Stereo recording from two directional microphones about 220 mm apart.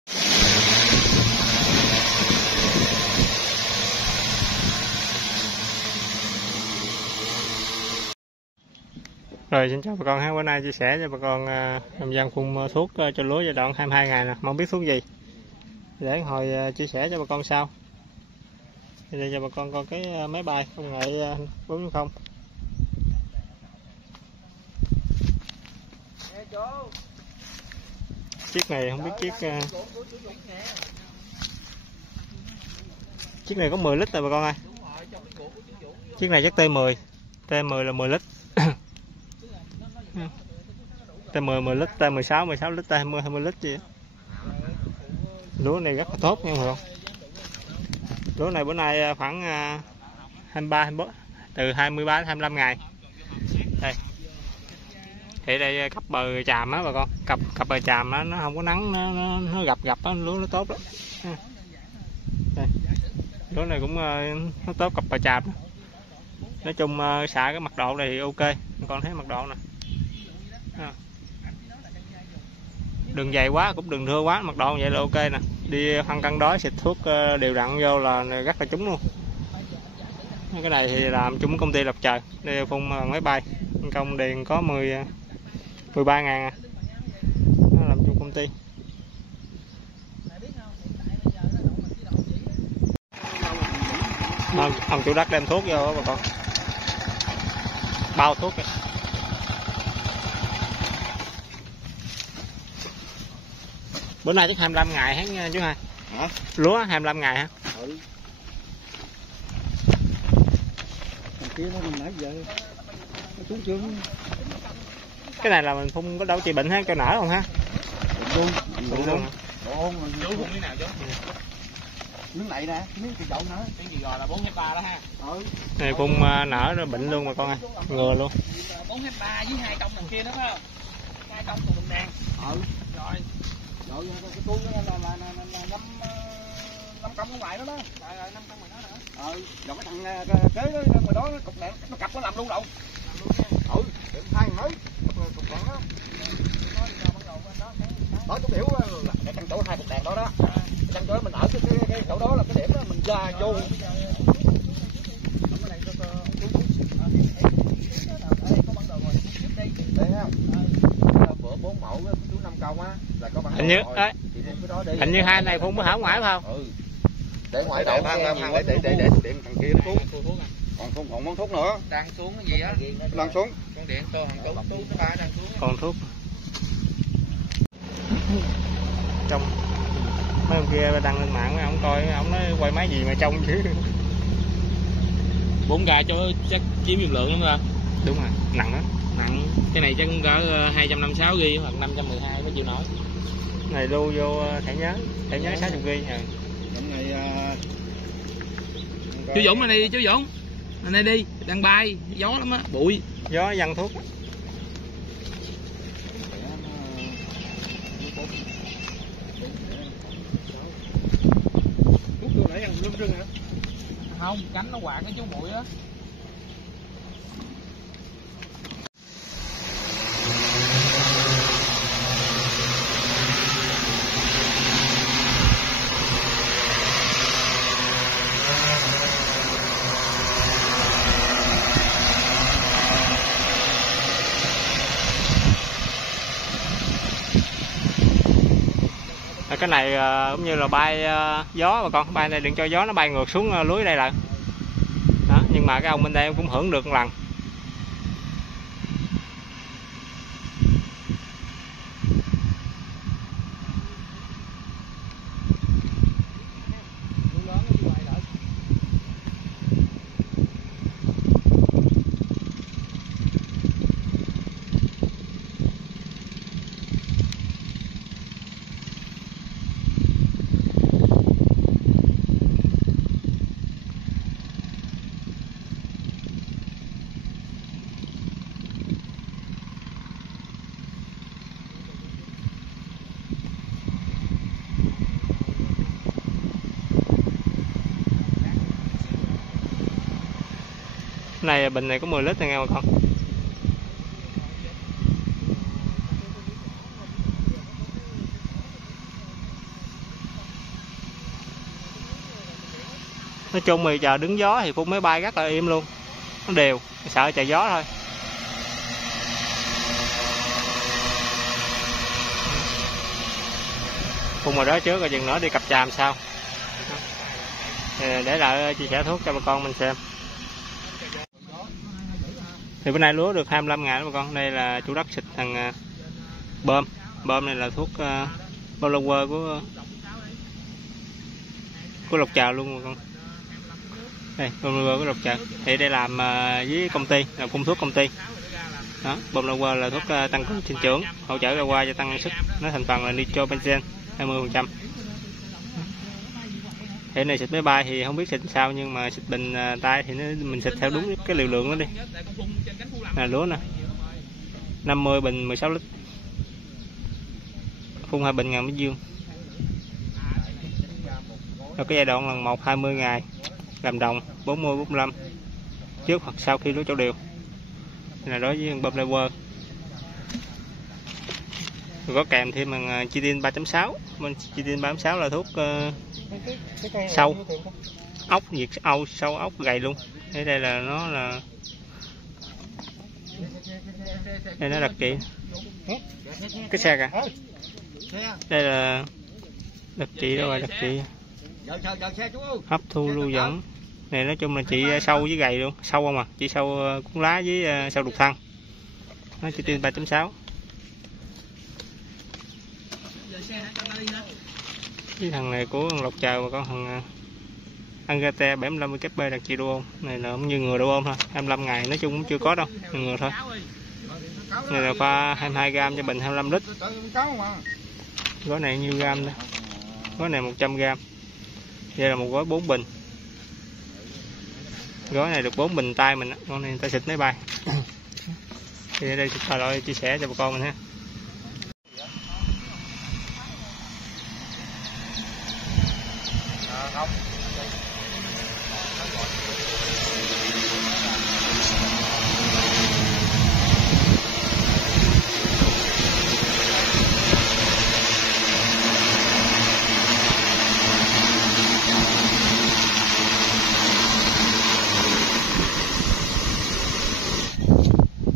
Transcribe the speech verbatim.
Rồi xin chào bà con ha, bữa nay chia sẻ cho bà con nông dân phun thuốc cho lúa giai đoạn hai mươi hai ngày nè, không biết thuốc gì để hồi chia sẻ cho bà con sau. Đây cho bà con coi cái máy bay công nghệ bốn chấm không. Chiếc này không biết chiếc chiếc này có mười lít rồi bà con ơi. Chiếc này chắc T mười, T mười là mười lít. T mười mười lít, T mười sáu mười sáu lít, T hai mươi hai mươi lít gì. Lúa này rất là tốt nha mọi người. Lúa này bữa nay khoảng hai mươi ba hai mươi bốn, từ hai mươi ba đến hai mươi lăm ngày. Đây. Thì đây cặp bờ chàm á bà con, cặp cặp bờ chàm á, nó không có nắng, nó nó, nó gặp gặp á, lúa nó tốt đó. Đây. Lúa này cũng nó tốt cặp bờ chàm. Nói chung xả cái mặt độ này thì ok, con thấy mặt độ nè. Đừng dày quá cũng đừng thưa quá, mặt độ vậy là ok nè. Đi phân cân đối xịt thuốc đều đặn vô là rất là trúng luôn. Cái này thì làm chung công ty Lộc Trời, đi phun máy bay công điền có mười mười ba ngàn à. Nó làm chung công ty. Ông, ông chủ đất đem thuốc vô đó bà con, bao thuốc kìa. Bữa nay chắc hai mươi lăm ngày hả chú hai? Hả? Lúa hai mươi lăm ngày hả? Ừ. Cái này là mình phun có đâu trị bệnh ha, cho nở không ha? Bệnh luôn. Bệnh luôn. Chú phun cái nào chú? Miếng này nè, miếng thì chậu nở. Cái gì gọi là bốn hectare đó ha. Ừ. Này phun nở rồi bệnh luôn mà con ơi, ngừa luôn. bốn hectare với hai công đằng kia đó phải không? Hai công cùng đàn. Ừ. Rồi. Rồi cái cuốn là là là năm năm công ở ngoài đó đó. Rồi rồi năm công ngoài đó nữa. Ừ, rồi cái thằng kế đó ngoài đó cục đạn nó cặp nó làm luôn đâu. Làm luôn nha. Ừ, điểm hai mới. Cục đạn đó. Có giờ bắt đầu bên đó cái đó chú biểu là để căn chỗ hai cục đạn đó đó. Căn chỗ mình ở cái cái, cái chỗ đó là cái điểm đó mình ra vô. Cái này cho bốn mẫu chú năm công á là có bằng hình như đấy. Hình như hai này phun mới hở ngoài phải không? Ừ. Để ngoại độ để để để để điện thằng kia nó xuống. Còn không còn món thuốc nữa. Đang xuống cái gì á? Đang xuống. Con điện tôi thằng chú chú cái ba đang xuống. Còn thuốc. Trong mấy ông kia đăng lên mạng mấy ông coi, ông nói quay máy gì mà trông chứ. bốn ca cho chắc chiếm nhiều lượng lắm ra. Đúng rồi, nặng lắm. Nặng, cái này chắc cũng cỡ hai trăm năm mươi sáu gi-ga-bai hoặc năm trăm mười hai mới chịu nổi. Này lưu vô thẻ nhớ, thẻ nhớ sáu mươi gi-ga-bai. Hôm nay uh... chú Dũng này đi chú Dũng. Này, này đi, đang bay, gió lắm á, bụi. Gió văng thuốc. Thuốc vô nãy ăn lưng rưng hả? Không, cánh nó quạt cái chú bụi á. Cái này uh, cũng như là bay uh, gió bà con, bay này đừng cho gió nó bay ngược xuống uh, lưới đây lại đó, nhưng mà cái ông bên đây cũng hưởng được một lần. Này bình này có mười lít này nghe mà con. Nói chung thì chờ đứng gió thì phun máy bay rất là im luôn, nó đều, sợ chạy gió thôi. Phun rồi đó trước rồi chừng nữa đi cặp tràm sao. Để lại chia sẻ thuốc cho bà con mình xem. Thì bữa nay lúa được hai mươi lăm ngàn đó bà con. Đây là chủ đất xịt thằng bơm. Bơm này là thuốc uh, follower của của Lộc Trào luôn bà con. Đây, follower của Lộc Trào. Thì đây làm uh, với công ty, làm phun thuốc công ty. Đó, follower là thuốc uh, tăng cường sinh trưởng, hỗ trợ ra hoa cho tăng năng suất. Nó thành phần là nitrobenzen hai mươi phần trăm. Thì này xịt máy bay thì không biết xịt sao, nhưng mà xịt bình uh, tay thì nó, mình xịt theo đúng cái liều lượng đó đi. Là lúa nè, năm mươi bình mười sáu lít, phun hai bình ngàn mét vuông. Rồi cái giai đoạn lần một hai mươi ngày làm đồng bốn mươi bốn mươi lăm trước hoặc sau khi lúa trổ đều. Đây là đối với bơm Lever. Rồi có kèm thêm bằng chitin ba chấm sáu. Chitin ba chấm sáu là thuốc uh, sâu ốc, diệt âu sâu ốc gầy luôn. Thế đây là nó là đây nó đặc trị cái xe kìa. Đây là đặc trị đâu rồi, đặc trị hấp thu lưu dẫn này. Nói chung là trị sâu với gầy luôn, sâu không à, chỉ sâu cuốn lá với sâu đục thân. Nó chỉ tiên ba chấm sáu. Cái thằng này của thằng Lộc Trào và con thằng Angate bảy mươi lăm K P đặc trị đô ôn. Này là cũng như ngừa đô ôn thôi, hai mươi lăm ngày nói chung cũng chưa có đâu, ngừa thôi. Này là pha hai mươi hai gam cho bình hai mươi lăm lít. Gói này nhiêu gam đây? Gói này một trăm gam. Đây là một gói bốn bình. Gói này được bốn bình tay mình, con này người ta xịt máy bay. Thì ở đây xịt loại chia sẻ cho bà con mình ha.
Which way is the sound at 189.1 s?
30° left (ahead or behind).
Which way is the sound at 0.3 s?
Centre (ahead or behind).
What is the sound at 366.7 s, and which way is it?
Speech, 5° right (ahead or behind).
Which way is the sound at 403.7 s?
5° left (ahead or behind).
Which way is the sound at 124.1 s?
20° left (ahead or behind).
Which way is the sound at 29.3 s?
15° left (ahead or behind).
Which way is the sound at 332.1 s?
5° right (ahead or behind).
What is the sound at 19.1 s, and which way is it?
A man's voice, 30° right (ahead or behind).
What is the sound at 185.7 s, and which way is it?
Speech, 25° left (ahead or behind).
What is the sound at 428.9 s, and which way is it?
Speech, 5° right (ahead or behind).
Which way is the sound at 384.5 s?
5° right (ahead or behind).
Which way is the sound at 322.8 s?
5° right (ahead or behind).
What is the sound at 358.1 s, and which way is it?
Speech, 5° right (ahead or behind).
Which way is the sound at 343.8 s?
5° right (ahead or behind).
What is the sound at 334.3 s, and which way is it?
Speech, 5° right (ahead or behind).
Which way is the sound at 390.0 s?
5° right (ahead or behind).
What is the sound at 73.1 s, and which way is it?
Speech, 5° right (ahead or behind).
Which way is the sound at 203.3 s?
Centre (ahead or behind).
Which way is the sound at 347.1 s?
5° right (ahead or behind).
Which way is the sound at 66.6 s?
10° right (ahead or behind).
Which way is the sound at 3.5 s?
Centre (ahead or behind).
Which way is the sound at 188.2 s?
Centre (ahead or behind).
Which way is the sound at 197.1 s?
40° right (ahead or behind).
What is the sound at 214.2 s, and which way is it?
Speech, 20° left (ahead or behind).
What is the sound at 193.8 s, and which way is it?
Speech, 10° right (ahead or behind).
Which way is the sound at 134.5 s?
30° right (ahead or behind).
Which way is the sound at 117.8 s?
Centre (ahead or behind).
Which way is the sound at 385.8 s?
25° right (ahead or behind).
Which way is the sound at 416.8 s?
20° right (ahead or behind).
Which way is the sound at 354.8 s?
5° right (ahead or behind).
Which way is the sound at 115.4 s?
5° right (ahead or behind).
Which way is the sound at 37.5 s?
5° left (ahead or behind).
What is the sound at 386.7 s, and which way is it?
Speech, 10° right (ahead or behind).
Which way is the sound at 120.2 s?
5° right (ahead or behind).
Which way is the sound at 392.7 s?
5° right (ahead or behind).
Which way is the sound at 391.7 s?
20° right (ahead or behind).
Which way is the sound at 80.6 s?
20° right (ahead or behind).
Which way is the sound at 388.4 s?
5° right (ahead or behind).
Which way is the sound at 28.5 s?
5° left (ahead or behind).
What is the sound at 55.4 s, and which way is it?
Speech, centre (ahead or behind).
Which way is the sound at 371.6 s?
5° right (ahead or behind).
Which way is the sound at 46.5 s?
15° right (ahead or behind).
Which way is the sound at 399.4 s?
5° right (ahead or behind).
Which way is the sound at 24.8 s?
10° right (ahead or behind).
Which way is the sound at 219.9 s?
15° left (ahead or behind).